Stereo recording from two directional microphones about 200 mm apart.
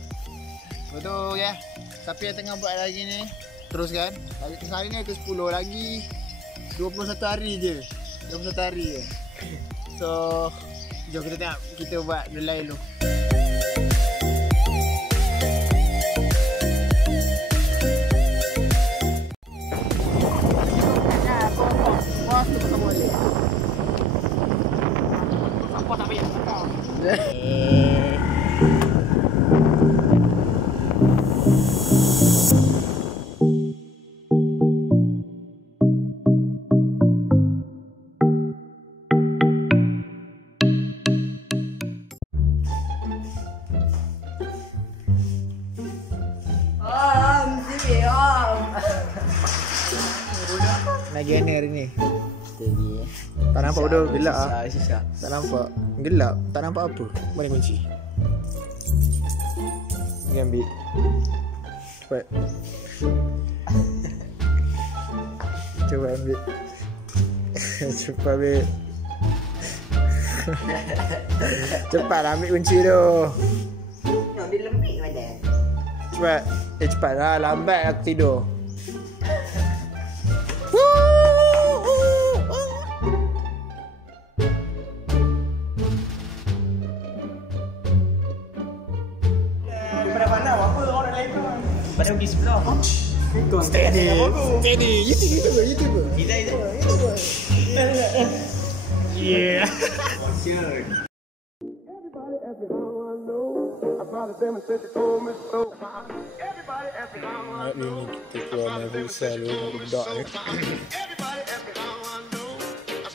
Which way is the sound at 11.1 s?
Centre (ahead or behind).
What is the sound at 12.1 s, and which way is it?
Speech, 15° left (ahead or behind).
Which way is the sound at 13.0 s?
Centre (ahead or behind).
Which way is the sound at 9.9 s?
10° left (ahead or behind).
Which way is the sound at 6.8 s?
Centre (ahead or behind).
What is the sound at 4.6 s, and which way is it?
Speech, 20° left (ahead or behind).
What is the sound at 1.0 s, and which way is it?
Speech, 15° left (ahead or behind).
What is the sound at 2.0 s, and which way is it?
Speech, 25° left (ahead or behind).